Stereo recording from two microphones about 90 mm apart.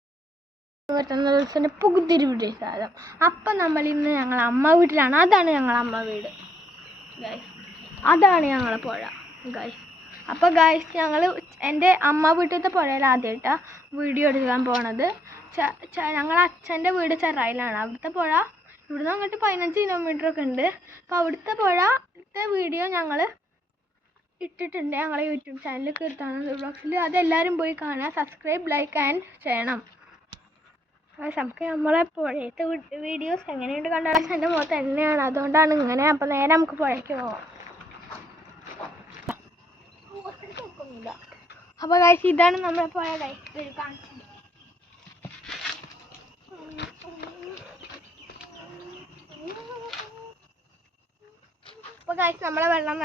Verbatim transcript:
ദിവസത്തിൻ്റെ പുതിയൊരു വീഡിയോ സാധനം. അപ്പം നമ്മൾ ഇന്ന് ഞങ്ങൾ അമ്മ വീട്ടിലാണ്. അതാണ് ഞങ്ങൾ അമ്മ വീട് ഗൈസ്. അതാണ് ഞങ്ങളെ പുഴ ഗൈസ്. അപ്പോൾ ഗൈസ് ഞങ്ങൾ എൻ്റെ അമ്മ വീട്ടിലത്തെ പുഴയിൽ ആദ്യമായിട്ടാണ് വീഡിയോ എടുക്കാൻ പോണത്. ഞങ്ങളെ അച്ഛൻ്റെ വീട് ചെറായിലാണ്. അവിടുത്തെ പുഴ ഇവിടുന്ന് അങ്ങോട്ട് പതിനഞ്ച് കിലോമീറ്റർ ഒക്കെ ഉണ്ട്. അപ്പോൾ അവിടുത്തെ പുഴത്തെ വീഡിയോ ഞങ്ങൾ ഇട്ടിട്ടുണ്ട് ഞങ്ങളെ യൂട്യൂബ് ചാനലിൽ കീർത്താന വ്ളോഗ്സിൽ. അതെല്ലാവരും പോയി കാണുക, സബ്സ്ക്രൈബ്, ലൈക്ക് ആൻഡ് ചെയ്യണം. നമുക്ക് നമ്മളെ പുഴയത്തെ വീഡിയോസ് എങ്ങനെയുണ്ട് കണ്ടാൽ എൻ്റെ മുഖത്ത് തന്നെയാണ്, അതുകൊണ്ടാണ് ഇങ്ങനെ. അപ്പം നേരെ നമുക്ക് പുഴയ്ക്ക് പോവാം. അപ്പോൾ ഗൈസ് ഇതാണ് നമ്മളെ പുഴ ഗൈസ്. കാണിച്ചത് അപ്പോൾ ഗൈസ് നമ്മളെ വെള്ളം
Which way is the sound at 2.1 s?
45° right (ahead or behind).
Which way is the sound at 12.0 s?
35° right (ahead or behind).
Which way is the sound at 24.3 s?
15° right (ahead or behind).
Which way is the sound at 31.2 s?
20° right (ahead or behind).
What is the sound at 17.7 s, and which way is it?
A woman's voice, 20° right (ahead or behind).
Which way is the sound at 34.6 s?
15° right (ahead or behind).